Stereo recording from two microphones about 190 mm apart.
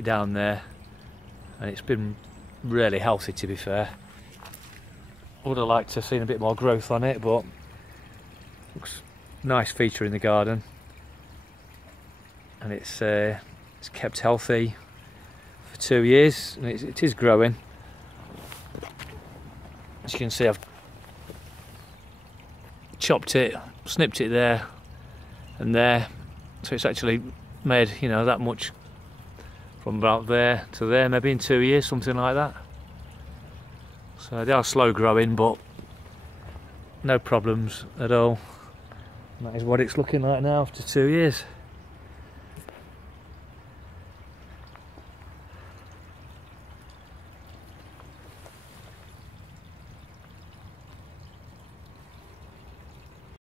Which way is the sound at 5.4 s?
5° left (ahead or behind).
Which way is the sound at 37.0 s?
5° left (ahead or behind).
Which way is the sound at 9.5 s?
10° left (ahead or behind).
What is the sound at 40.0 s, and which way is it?
Speech, 30° right (ahead or behind).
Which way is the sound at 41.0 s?
10° right (ahead or behind).